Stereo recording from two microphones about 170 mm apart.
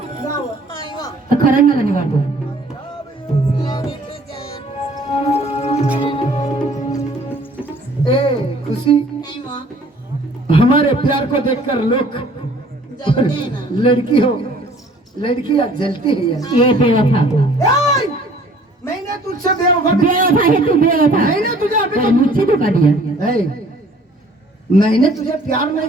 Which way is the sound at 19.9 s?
55° right (ahead or behind).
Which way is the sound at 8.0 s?
35° left (ahead or behind).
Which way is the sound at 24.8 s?
35° left (ahead or behind).